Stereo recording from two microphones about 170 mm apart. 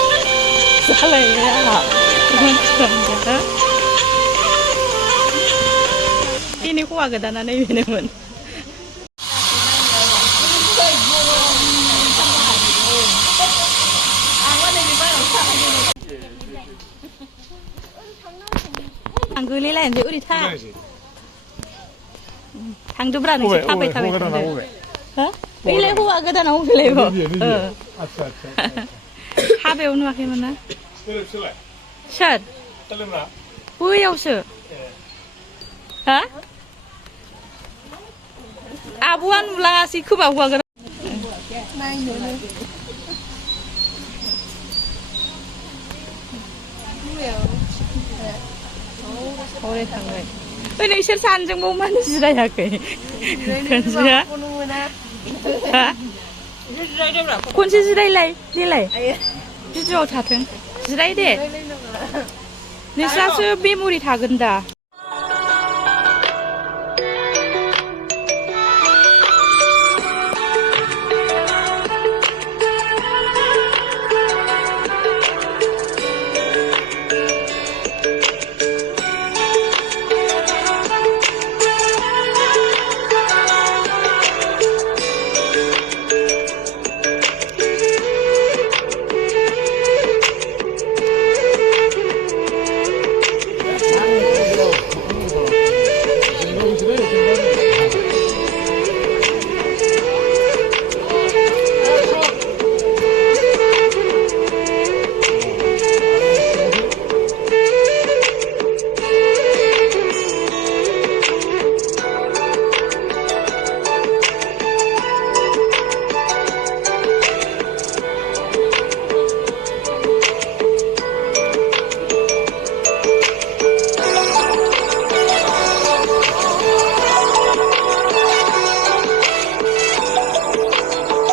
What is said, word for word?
झालंय ini kuah gedanane benemen anggulilai nje uri tha थांदोब्रा नोंसोर थाबाय थाबाय थांदो हो बैलाय हौवा गोदानाव फैलायबो आच्छा आच्छा हाबायाव नुवाखैमोन ना सोर बैयावसो हा आब'आ नुलाङासै खोमा हौवा गोदान हरै थांबाय ओइ नोंसोर सानजोंबो मानो जिरायाखै खनसेया हा खनसे जिरायलाय देलाय भिडिअ'आव थाथों जिराय दे नोंस्रासो मेम'रि थागोन दा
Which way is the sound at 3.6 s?
30° right (ahead or behind).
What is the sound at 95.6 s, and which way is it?
Music, 40° right (ahead or behind).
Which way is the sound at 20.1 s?
30° left (ahead or behind).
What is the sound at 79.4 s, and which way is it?
Music, 30° right (ahead or behind).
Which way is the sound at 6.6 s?
Centre (ahead or behind).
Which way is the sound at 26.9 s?
15° left (ahead or behind).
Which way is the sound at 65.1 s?
40° right (ahead or behind).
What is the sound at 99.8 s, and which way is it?
Music, 40° right (ahead or behind).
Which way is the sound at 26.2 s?
25° left (ahead or behind).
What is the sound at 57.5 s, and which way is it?
Speech, centre (ahead or behind).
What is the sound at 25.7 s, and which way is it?
Speech, 35° left (ahead or behind).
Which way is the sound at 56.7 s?
30° left (ahead or behind).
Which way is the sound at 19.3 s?
10° left (ahead or behind).